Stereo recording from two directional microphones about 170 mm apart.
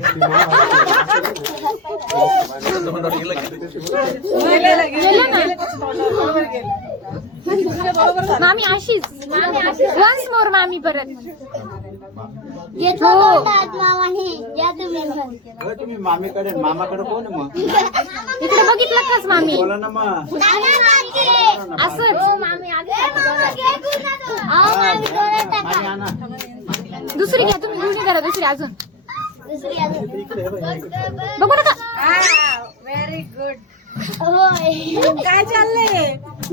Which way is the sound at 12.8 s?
35° right (ahead or behind).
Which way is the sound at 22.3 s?
45° right (ahead or behind).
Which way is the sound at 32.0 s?
50° right (ahead or behind).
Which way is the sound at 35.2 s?
60° right (ahead or behind).